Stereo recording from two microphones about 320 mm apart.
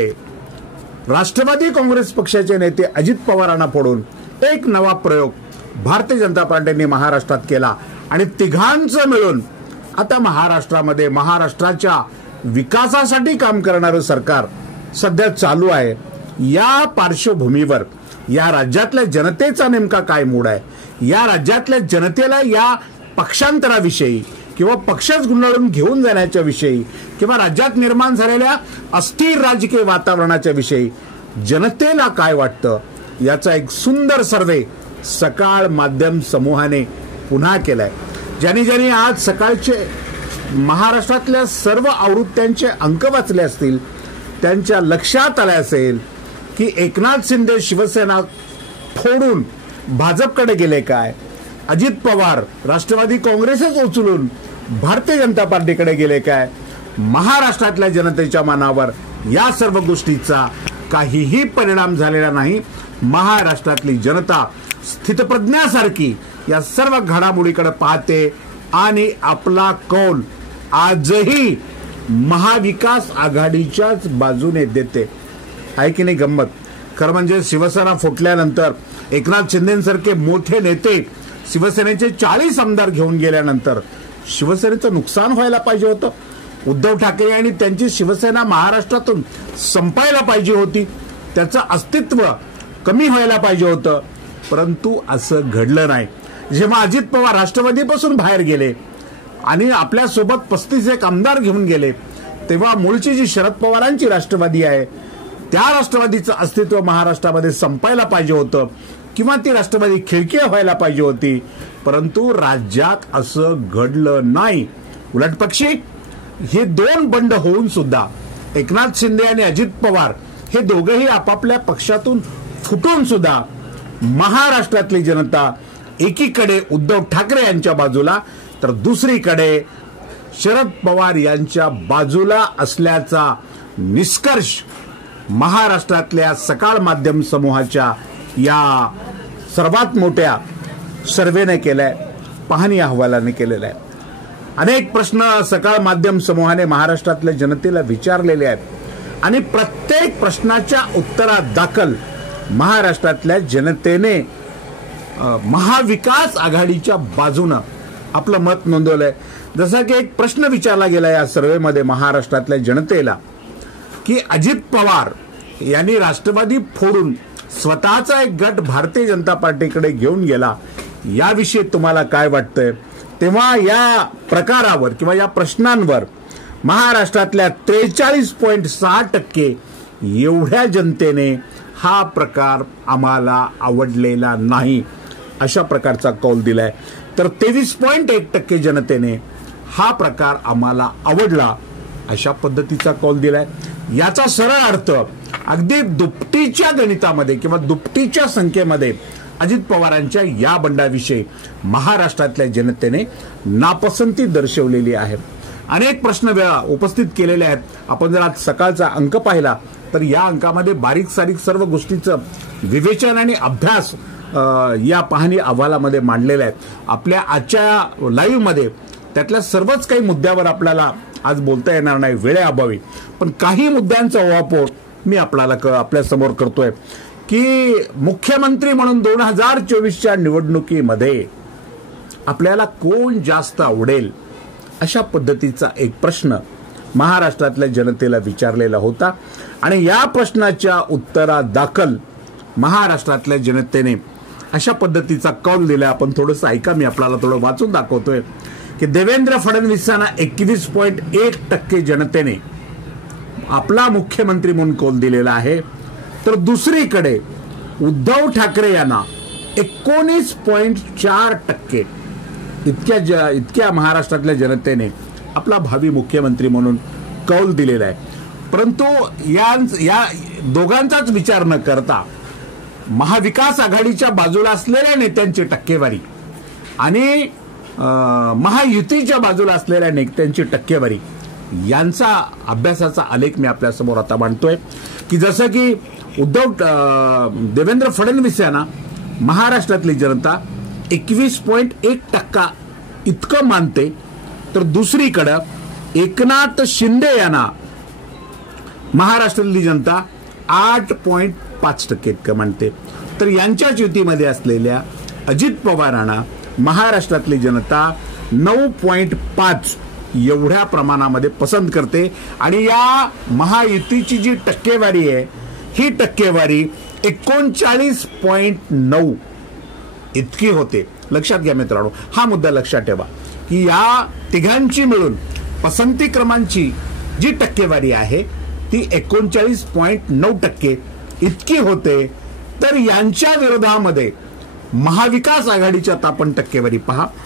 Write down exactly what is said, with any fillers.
राष्ट्रवादी काँग्रेस पक्षाचे नेते अजित पवारांना फोडून एक नवा प्रयोग भारतीय जनता पार्टीने महाराष्ट्रात केला आणि तिघांचं मिळून आता महाराष्ट्रामध्ये महाराष्ट्राच्या विकासासाठी काम करणारं सरकार सध्या चालू आहे। या पार्श्वभूमीवर या राज्यातल्या जनतेचा नेमका काय मूड आहे, या राज्यातल्या जनतेला या पक्षांतराविषयी किंवा पक्षच गुंडाळून घेऊन जाण्याच्या विषयी किंवा राज्यात निर्माण झालेल्या अस्थिर राजकीय वातावरणाच्या विषयी जनतेला काय वाटतं याचा एक सुंदर सर्वे सकाळ माध्यम समूहाने पुन्हा केलाय। ज्यांनी ज्यांनी आज सकाळचे महाराष्ट्रातल्या सर्व आवृत्त्यांचे अंक वाचले असतील त्यांच्या लक्षात आले असेल की एकनाथ शिंदे शिवसेना फोडून भाजपकडे गेले काय, अजित पवार राष्ट्रवादी काँग्रेसच उचलून भारतीय जनता पार्टीकडे गेले काय, महाराष्ट्रातल्या जनतेच्या मनावर या सर्व गोष्टीचा काहीही परिणाम झालेला नाही। महाराष्ट्रातली जनता स्थितप्रज्ञासारखी या सर्व घडामोडीकडे पाहते आणि आपला कौल आजही महाविकास आघाडीच्याच बाजूने देते। आहे की नाही गंमत? खरं म्हणजे शिवसेना फुटल्यानंतर एकनाथ शिंदेसारखे मोठे नेते शिवसेनेचे चाळीस आमदार घेऊन गेल्यानंतर शिवसेनेचं नुकसान व्हायला पाहिजे होतं। उद्धव ठाकरे आणि त्यांची शिवसेना महाराष्ट्रातून संपायला पाहिजे होती, त्याचं अस्तित्व कमी व्हायला पाहिजे होतं, परंतु असं घडलं नाही। जेव्हा अजित पवार राष्ट्रवादीपासून बाहेर गेले आणि आपल्या सोबत पस्तीस एक आमदार घेऊन गेले तेव्हा मूळची जी शरद पवारांची राष्ट्रवादी आहे त्या राष्ट्रवादीचं अस्तित्व महाराष्ट्रामध्ये संपायला पाहिजे होतं किंवा ती राष्ट्रवादी खिळखिळ व्हायला पाहिजे होती, परंतु राज्यात असं घडलं नाही। उलटपक्षी हे दोन बंड होऊन सुद्धा एकनाथ शिंदे आणि अजित पवार हे दोघेही आपापल्या पक्षातून फुटून सुद्धा महाराष्ट्रातली जनता एकीकडे उद्धव ठाकरे यांच्या बाजूला तर दुसरीकडे शरद पवार यांच्या बाजूला असल्याचा निष्कर्ष महाराष्ट्रातल्या सकाळ माध्यम समूहाच्या या सर्वात मोठ्या सर्वेने केलाय, पाहणी अहवालाने केलेला आहे। अनेक प्रश्न सकाळ माध्यम समूहाने महाराष्ट्रातल्या जनतेला विचारलेले आहेत आणि प्रत्येक प्रश्नाच्या उत्तरात दाखल महाराष्ट्रातल्या जनतेने महाविकास आघाडीच्या बाजूने आपलं मत नोंदवलंय। जसा की एक प्रश्न विचारला गेला या सर्वेमध्ये महाराष्ट्रातल्या जनतेला की अजित पवार यांनी राष्ट्रवादी फोडून स्वतःचा एक गट भारतीय जनता पार्टीकडे घेऊन गेला, याविषयी तुम्हाला काय वाटतंय? तेव्हा या प्रकारावर किंवा या प्रश्नांवर महाराष्ट्रातल्या त्रेचाळीस पॉईंट सहा टक्के एवढ्या जनतेने हा प्रकार आम्हाला आवडलेला नाही अशा प्रकारचा कौल दिलाय. तर तेवीस पॉईंट एक टक्के जनतेने हा प्रकार आम्हाला आवडला अशा पद्धतीचा कौल दिलाय. याचा सरळ अर्थ अगदी दुपटीच्या गणितामध्ये किंवा दुपटीच्या संख्येमध्ये अजित पवारांच्या या बंडाविषयी महाराष्ट्रातल्या जनतेने नापसंती दर्शवलेली आहे. अनेक प्रश्न वेळा उपस्थित केलेले आहेत. आपण जर आज सकाळचा अंक पाहिला तर या अंकामध्ये बारीक सारीक सर्व गोष्टीचं विवेचन आणि अभ्यास या पाहणी अहवालामध्ये मांडलेला आहे. आपल्या आजच्या लाईव्ह मध्ये त्यातल्या सर्वच काही मुद्द्यावर आपल्याला आज बोलता येणार नाही वेळेअभावी, पण काही मुद्द्यांचा ओहापोह मी आपल्याला आपल्या समोर करतोय की मुख्यमंत्री म्हणून दोन हजार चोवीसच्या निवडणुकीमध्ये आपल्याला कोण जास्त आवडेल अशा पद्धतीचा एक प्रश्न महाराष्ट्रातल्या जनतेला विचारलेला होता. आणि या प्रश्नाच्या उत्तरादाखल महाराष्ट्रातल्या जनतेने अशा पद्धतीचा कौल दिला. आपण थोडंसं ऐका, मी आपल्याला थोडं वाचून दाखवतोय की देवेंद्र फडणवीसांना एकवीस पॉईंट एक टक्के जनतेने आपला मुख्यमंत्री म्हणून कौल दिलेला आहे. तर दुसरीकडे उद्धव ठाकरे यांना एकोणीस पॉईंट चार टक्के इतक्या इतक्या महाराष्ट्रातल्या जनतेने आपला भावी मुख्यमंत्री म्हणून कौल दिलेला आहे. परंतु या या दोघांचाच विचार न करता महाविकास आघाडीच्या बाजूला असलेल्या नेत्यांची टक्केवारी आणि महायुतीच्या बाजूला असलेल्या नेत्यांची टक्केवारी यांचा अभ्यासाचा आलेख मी आपल्या समोर आता मांडतोय की जसं की उद्धव देवेंद्र फडणवीस यांना महाराष्ट्रातली जनता एकवीस पॉईंट एक टक्का इतकं मानते. तर दुसरीकडे एकनाथ शिंदे यांना महाराष्ट्रातली जनता आठ पॉईंट पाच टक्के इतकं मानते. तर यांच्या युतीमध्ये असलेल्या अजित पवारांना महाराष्ट्रातली जनता नऊ पॉईंट पाच एवढ्या प्रमाणामध्ये पसंत करते. आणि या महायुतीची जी टक्केवारी आहे ही टक्केवारी एकोणचाळीस पॉईंट नऊ इतकी होते. लक्षात घ्या मित्रांनो, हा मुद्दा लक्षात ठेवा की या तिघांची मिळून पसंती क्रमांची जी टक्केवारी आहे ती एकोणचाळीस पॉईंट नऊ टक्के इतकी होते. तर यांच्या विरोधामध्ये महाविकास आघाडीची आता आपण टक्केवारी पहा.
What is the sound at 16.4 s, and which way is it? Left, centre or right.
A man's voice, right.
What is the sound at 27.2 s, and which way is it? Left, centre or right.
A man's voice, right.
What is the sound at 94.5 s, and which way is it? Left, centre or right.
Speech, right.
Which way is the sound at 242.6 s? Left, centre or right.
Right.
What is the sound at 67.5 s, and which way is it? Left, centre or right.
A man's voice, right.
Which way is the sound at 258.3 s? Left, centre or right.
Right.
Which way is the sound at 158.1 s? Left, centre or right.
Right.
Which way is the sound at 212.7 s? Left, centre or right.
Right.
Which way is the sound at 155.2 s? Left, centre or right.
Right.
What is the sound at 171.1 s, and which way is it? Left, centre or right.
A man's voice, right.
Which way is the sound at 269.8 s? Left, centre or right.
Right.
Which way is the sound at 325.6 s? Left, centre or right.
Right.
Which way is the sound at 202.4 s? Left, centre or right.
Right.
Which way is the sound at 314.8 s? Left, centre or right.
Right.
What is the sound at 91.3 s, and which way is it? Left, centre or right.
Speech, right.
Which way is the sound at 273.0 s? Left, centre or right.
Right.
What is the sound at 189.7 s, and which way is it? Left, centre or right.
Speech, right.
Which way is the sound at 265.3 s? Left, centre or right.
Right.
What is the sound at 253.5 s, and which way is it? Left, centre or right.
A man's voice, right.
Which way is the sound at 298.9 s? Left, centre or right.
Right.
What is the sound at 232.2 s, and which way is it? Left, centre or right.
A man's voice, right.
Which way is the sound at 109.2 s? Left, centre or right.
Right.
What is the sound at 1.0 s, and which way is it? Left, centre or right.
Speech, right.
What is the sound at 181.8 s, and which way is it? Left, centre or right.
Speech, right.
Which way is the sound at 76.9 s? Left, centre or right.
Right.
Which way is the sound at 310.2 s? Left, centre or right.
Right.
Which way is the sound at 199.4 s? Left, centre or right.
Right.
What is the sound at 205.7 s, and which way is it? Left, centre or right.
A man's voice, right.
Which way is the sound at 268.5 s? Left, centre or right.
Right.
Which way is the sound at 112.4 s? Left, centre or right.
Right.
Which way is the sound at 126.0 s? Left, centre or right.
Right.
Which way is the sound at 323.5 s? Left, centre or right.
Right.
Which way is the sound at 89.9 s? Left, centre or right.
Right.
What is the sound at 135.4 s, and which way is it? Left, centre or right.
A man's voice, right.